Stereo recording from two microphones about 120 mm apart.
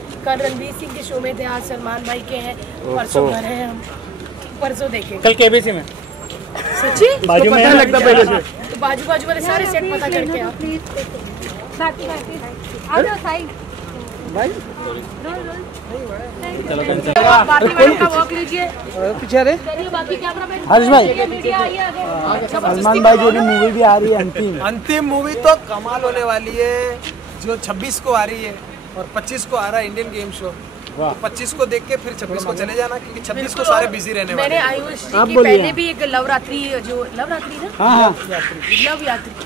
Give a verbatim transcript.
कल रणवीर सिंह के शो में थे, आज सलमान भाई के हैं, परसों घर हैं हम, परसों देखेंगे। कल केबीसी में सच्ची बाजू में लगता पहले से, तो बाजू बाजू वाले सारे सेट पता करके आप पीछे सलमान भाई जो मूवी भी आ रही है, अंतिम अंतिम मूवी तो कमाल होने वाली है, जो छब्बीस को आ रही है और पच्चीस को आ रहा है इंडियन गेम शो। तो पच्चीस को देख के फिर छब्बीस को चले जाना, क्योंकि छब्बीस को सारे बिजी रहने वाले हैं। मैंने आयुष जी की पहले भी एक लव रात्रि, जो लव रात्रि ना, हाँ हाँ लव यात्री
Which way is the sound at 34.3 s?
5° left (ahead or behind).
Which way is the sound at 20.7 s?
45° left (ahead or behind).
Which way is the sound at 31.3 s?
5° right (ahead or behind).